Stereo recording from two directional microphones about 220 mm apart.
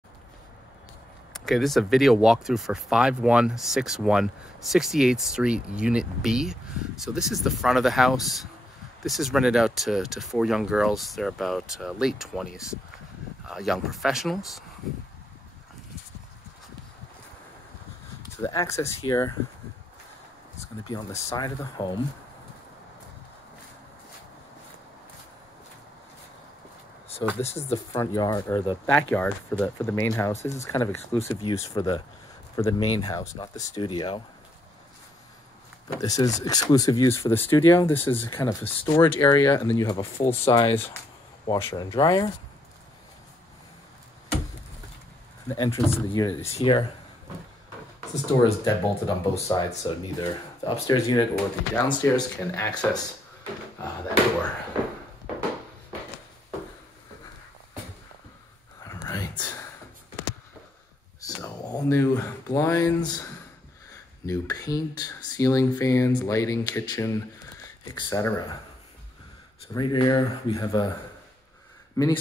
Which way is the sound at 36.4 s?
15° left (ahead or behind).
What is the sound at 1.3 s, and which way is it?
Speech, centre (ahead or behind).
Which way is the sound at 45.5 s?
15° left (ahead or behind).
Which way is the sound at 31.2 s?
25° left (ahead or behind).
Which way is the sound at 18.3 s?
15° left (ahead or behind).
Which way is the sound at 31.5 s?
15° left (ahead or behind).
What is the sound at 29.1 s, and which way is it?
Speech, 5° left (ahead or behind).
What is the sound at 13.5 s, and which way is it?
Speech, centre (ahead or behind).